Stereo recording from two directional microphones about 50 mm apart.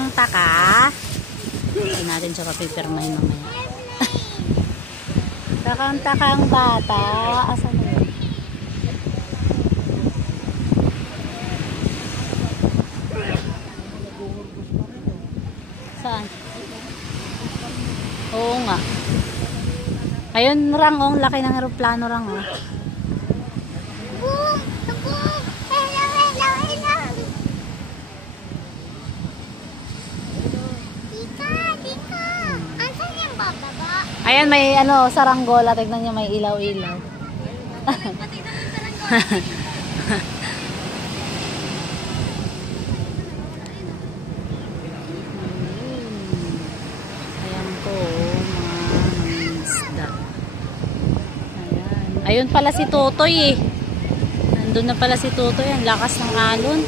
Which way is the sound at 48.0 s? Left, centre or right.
Right.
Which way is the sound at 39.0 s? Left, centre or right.
Centre.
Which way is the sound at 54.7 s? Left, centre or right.
Centre.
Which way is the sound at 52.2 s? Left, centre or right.
Centre.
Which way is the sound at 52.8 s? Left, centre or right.
Centre.